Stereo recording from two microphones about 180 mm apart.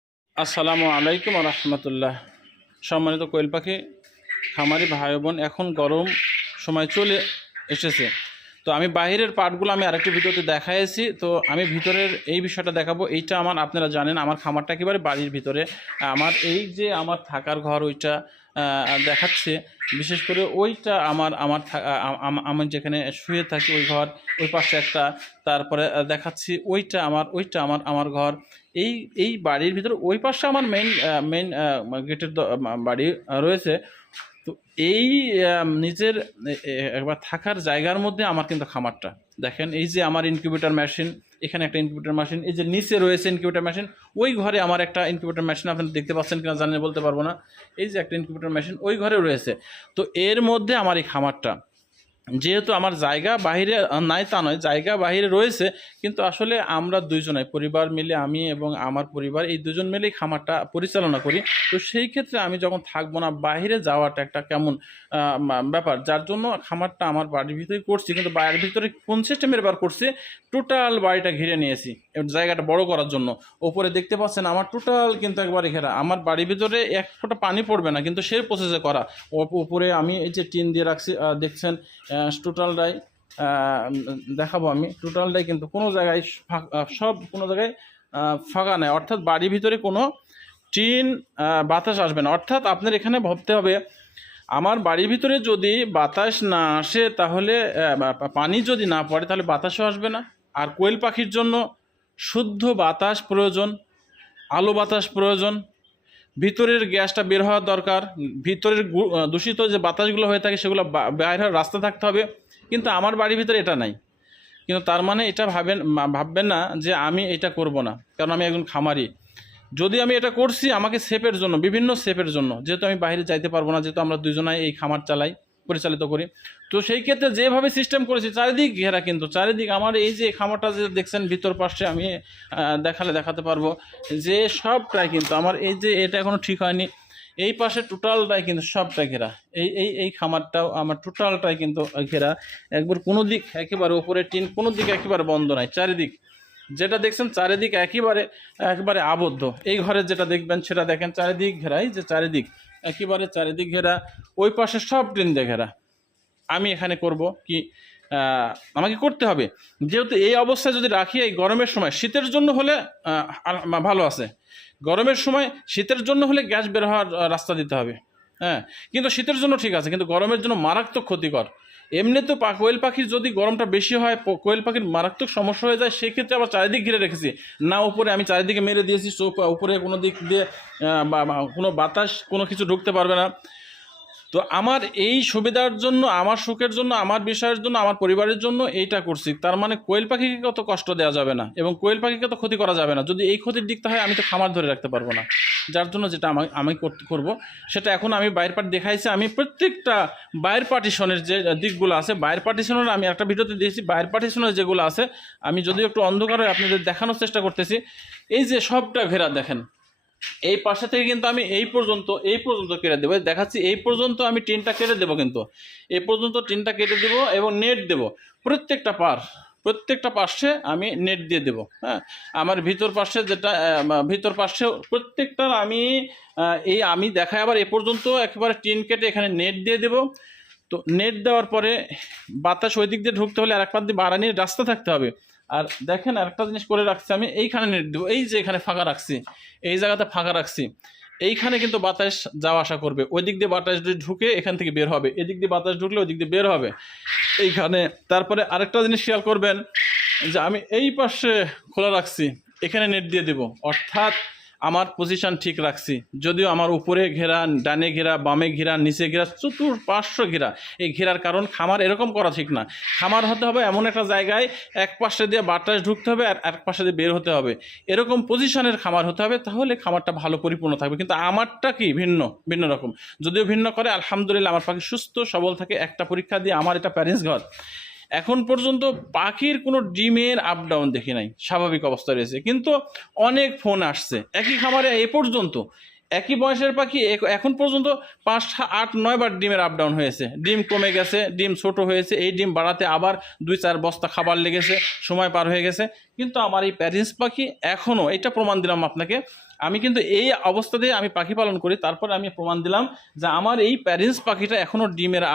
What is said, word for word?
আসসালামু আলাইকুম ওয়া রাহমাতুল্লাহ। সম্মানিত কোয়েল পাখি খামারি ভাই বোন, এখন গরম সময় চলে এসেছে, তো আমি বাইরের পার্টগুলো আমি আরেকটি ভিডিওতে দেখাইছি, তো আমি ভিতরের এই বিষয়টা দেখাবো। এইটা আমার, আপনারা জানেন আমার খামারটা একেবারে বাড়ির ভিতরে, আমার এই যে আমার থাকার ঘর ওইটা দেখাচ্ছে, বিশেষ করে ওইটা আমার আমার আমি যেখানে শুয়ে থাকি ওই ঘর, ওই পাশে একটা, তারপরে দেখাচ্ছি ওইটা আমার ওইটা আমার আমার ঘর, এই এই বাড়ির ভিতরে ওই পাশে আমার মেইন মেইন গেটের বাড়ি রয়েছে। তো এই নিজের একবার থাকার জায়গার মধ্যে আমার কিন্তু খামারটা দেখেন, এই যে আমার ইনকিউবেটর মেশিন, এখানে একটা ইনকিউবেটর মেশিন, এই যে নিচে রয়েছে ইনকিউবেটর মেশিন, ওই ঘরে আমার একটা ইনকিউবেটর মেশিন, আপনারা দেখতে পাচ্ছেন কিনা জানেন বলতে পারবো না, এই যে একটা ইনকিউবেটর মেশিন ওই ঘরে রয়েছে। তো এর মধ্যে আমার এই খামারটা, যেহেতু আমার জায়গা বাহিরে নাই তা নয়, জায়গা বাহিরে রয়েছে, কিন্তু আসলে আমরা দুইজনাই পরিবার মিলে, আমি এবং আমার পরিবার এই দুজন মিলেই খামারটা পরিচালনা করি। তো সেই ক্ষেত্রে আমি যখন থাকবো না, বাহিরে যাওয়াটা একটা কেমন ব্যাপার, যার জন্য খামারটা আমার বাড়ির ভিতরে করছি। কিন্তু বাড়ির ভিতরে কোন সিস্টেমের ব্যাপার করছি, টোটাল বাড়িটা ঘিরে নিয়েছি জায়গাটা বড় করার জন্য। ওপরে দেখতে পাচ্ছেন আমার টোটাল কিন্তু একবারে ঘেরা, আমার বাড়ির ভিতরে এক ফোঁটা পানি পড়বে না, কিন্তু সেই প্রসেসে করা। ওপরে আমি এই যে টিন দিয়ে রাখছি, দেখছেন টোটালটাই দেখাবো আমি, টোটালটাই কিন্তু কোনো জায়গায় সব কোনো জায়গায় ফাঁকা নেই, অর্থাৎ বাড়ির ভিতরে কোনো টিন বাতাস আসবে না। অর্থাৎ আপনার এখানে ভাবতে হবে, আমার বাড়ির ভিতরে যদি বাতাস না আসে, তাহলে পানি যদি না পড়ে তাহলে বাতাসও আসবে না। আর কোয়েল পাখির জন্য শুদ্ধ বাতাস প্রয়োজন, আলো বাতাস প্রয়োজন, ভিতরের গ্যাসটা বের হওয়ার দরকার, ভিতরের দূষিত যে বাতাসগুলো হয়ে থাকে সেগুলো বাইরে রাস্তা থাকতে হবে। কিন্তু আমার বাড়ির ভিতরে এটা নাই, কিন্তু তার মানে এটা ভাবেন ভাববেন না যে আমি এটা করব না, কারণ আমি একজন খামারি। যদি আমি এটা করছি আমাকে সেফের জন্য, বিভিন্ন সেফের জন্য, যেহেতু আমি বাইরে যাইতে পারবো না, যেহেতু আমরা দুজনাই এই খামার চালাই, পরিচালিত করি। তো সেই ক্ষেত্রে যেভাবে সিস্টেম করেছি চারিদিক ঘেরা, কিন্তু চারিদিক আমার এই যে খামারটা যে দেখছেন ভিতর পাশে, আমি দেখালে দেখাতে পারবো যে সবটাই কিন্তু আমার, এই যে এটা এখনও ঠিক হয়নি, এই পাশে টোটালটাই কিন্তু সবটাই ঘেরা, এই এই এই খামারটাও আমার টোটালটাই কিন্তু ঘেরা, একবার কোনো দিক একেবারে ওপরে টিন কোনো দিক একেবারে বন্ধ নাই, চারিদিক যেটা দেখছেন চারিদিক একেবারে একেবারে আবদ্ধ। এই ঘরে যেটা দেখবেন সেটা দেখেন চারিদিক ঘেরাই, যে চারিদিক একেবারে চারিদিক ঘেরা, ওই পাশে সব টিন দিয়ে ঘেরা। আমি এখানে করব কি আমাকে করতে হবে, যেহেতু এই অবস্থায় যদি রাখি এই গরমের সময়, শীতের জন্য হলে ভালো আছে, গরমের সময় শীতের জন্য হলে গ্যাস বের হওয়ার রাস্তা দিতে হবে, হ্যাঁ, কিন্তু শীতের জন্য ঠিক আছে, কিন্তু গরমের জন্য মারাত্মক ক্ষতিকর। এমনি তো কোয়েল পাখির যদি গরমটা বেশি হয়, কোয়েল পাখির মারাত্মক সমস্যা হয়ে যায়, সেক্ষেত্রে আবার চারিদিক ঘিরে রেখেছি না, উপরে আমি চারিদিকে মেরে দিয়েছি, উপরে কোনো দিক দিয়ে কোনো বাতাস কোনো কিছু ঢুকতে পারবে না। তো আমার এই সুবিধার জন্য, আমার সুখের জন্য, আমার বিষয়ের জন্য, আমার পরিবারের জন্য এইটা করছি। তার মানে কোয়েল পাখিকে কত কষ্ট দেওয়া যাবে না এবং কোয়েল পাখিকে তো ক্ষতি করা যাবে না। যদি এই ক্ষতির দিকটা হয় আমি তো খামার ধরে রাখতে পারবো না, যার জন্য যেটা আমি আমি করবো সেটা এখন আমি বাইরের পার্ট দেখাইছি। আমি প্রত্যেকটা বাইরের পার্টিশনের যে দিকগুলো আছে, বাইরের পার্টিশনের আমি একটা ভিডিওতে দিয়েছি, বাইরের পার্টিশনের যেগুলো আছে আমি যদিও একটু অন্ধকার হয়ে আপনাদের দেখানোর চেষ্টা করতেছি। এই যে সবটা ঘেরা দেখেন, এই পাশে থেকে কিন্তু আমি এই পর্যন্ত এই পর্যন্ত কেটে দেবো, দেখাচ্ছি এই পর্যন্ত আমি টিনটা কেটে দেবো, কিন্তু এই পর্যন্ত টিনটা কেটে দেবো এবং নেট দেবো প্রত্যেকটা পার প্রত্যেকটা পাশে আমি নেট দিয়ে দেবো। হ্যাঁ, আমার ভিতর পাশে যেটা ভিতর পাশে প্রত্যেকটার আমি এই আমি দেখাই আবার এ পর্যন্ত একেবারে টিন কেটে এখানে নেট দিয়ে দেবো। তো নেট দেওয়ার পরে বাতাস ওই দিক দিয়ে ঢুকতে হলে আর এক পাশ দিয়ে বাড়ানি রাস্তা থাকতে হবে। আর দেখেন আরেকটা জিনিস করে রাখছি আমি, এইখানে নেট দেবো, এই যে এখানে ফাঁকা রাখছি, এই জায়গাতে ফাঁকা রাখছি, এইখানে কিন্তু বাতাস যাওয়া আসা করবে, ওই দিক দিয়ে বাতাস ঢুকে এখান থেকে বের হবে, এদিক দিয়ে বাতাস ঢুকলে ওই দিক দিয়ে বের হবে এইখানে। তারপরে আরেকটা জিনিস খেয়াল করবেন যে আমি এই পাশে খোলা রাখছি, এখানে নেট দিয়ে দেবো, অর্থাৎ আমার পজিশন ঠিক রাখছি। যদিও আমার উপরে ঘেরা, ডানে ঘেরা, বামে ঘেরা, নিচে ঘেরা, চতুর্পার্শ্ব ঘেরা, এই ঘেরার কারণ খামার এরকম করা ঠিক না। খামার হতে হবে এমন একটা জায়গায় এক পাশে দিয়ে বাতাস ঢুকতে হবে আর এক পাশে দিয়ে বের হতে হবে, এরকম পজিশনের খামার হতে হবে, তাহলে খামারটা ভালো পরিপূর্ণ থাকবে। কিন্তু আমারটা কি ভিন্ন ভিন্ন রকম, যদিও ভিন্ন করে আলহামদুলিল্লাহ আমার পাখি সুস্থ সবল থাকে। একটা পরীক্ষা দিয়ে আমার এটা প্যারেন্টস ঘর, এখন পর্যন্ত পাখির কোনো ডিমের আপ ডাউন দেখি নাই, স্বাভাবিক অবস্থায় রয়েছে। কিন্তু অনেক ফোন আসছে একই খামারে এ পর্যন্ত, একই বয়সের পাখি এখন পর্যন্ত পাঁচ আট নয় বার ডিমের আপ ডাউন হয়েছে, ডিম কমে গেছে, ডিম ছোট হয়েছে, এই ডিম বাড়াতে আবার দুই চার বস্তা খাবার লেগেছে, সময় পার হয়ে গেছে। কিন্তু আমার এই প্যারেন্টস পাখি এখনও, এটা প্রমাণ দিলাম আপনাকে, আমি কিন্তু এই অবস্থাতে আমি পাখি পালন করি, তারপরে আমি প্রমাণ দিলাম যে আমার এই প্যারেন্টস পাখিটা এখনও ডিমের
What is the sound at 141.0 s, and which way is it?
Speech, 10° right (ahead or behind).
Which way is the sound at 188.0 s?
Centre (ahead or behind).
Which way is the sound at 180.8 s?
10° left (ahead or behind).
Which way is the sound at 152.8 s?
35° left (ahead or behind).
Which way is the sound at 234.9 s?
10° right (ahead or behind).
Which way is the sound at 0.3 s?
Centre (ahead or behind).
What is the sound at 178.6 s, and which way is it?
A man's voice, 20° left (ahead or behind).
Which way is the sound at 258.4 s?
5° right (ahead or behind).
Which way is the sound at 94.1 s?
10° right (ahead or behind).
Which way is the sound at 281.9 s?
5° right (ahead or behind).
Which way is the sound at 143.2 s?
Centre (ahead or behind).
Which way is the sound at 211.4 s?
5° right (ahead or behind).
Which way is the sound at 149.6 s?
5° left (ahead or behind).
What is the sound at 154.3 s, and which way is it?
A man's voice, centre (ahead or behind).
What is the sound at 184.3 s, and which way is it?
Speech, centre (ahead or behind).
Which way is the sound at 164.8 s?
Centre (ahead or behind).